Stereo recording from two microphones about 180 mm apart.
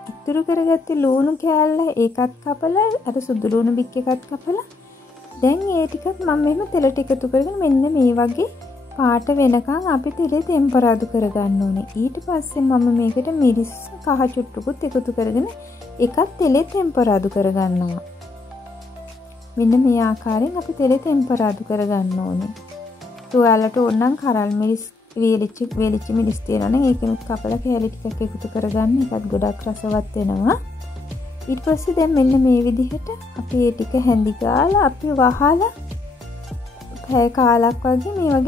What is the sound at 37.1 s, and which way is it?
Speech, 15° left (ahead or behind).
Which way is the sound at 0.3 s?
15° left (ahead or behind).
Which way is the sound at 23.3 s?
15° left (ahead or behind).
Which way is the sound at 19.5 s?
15° left (ahead or behind).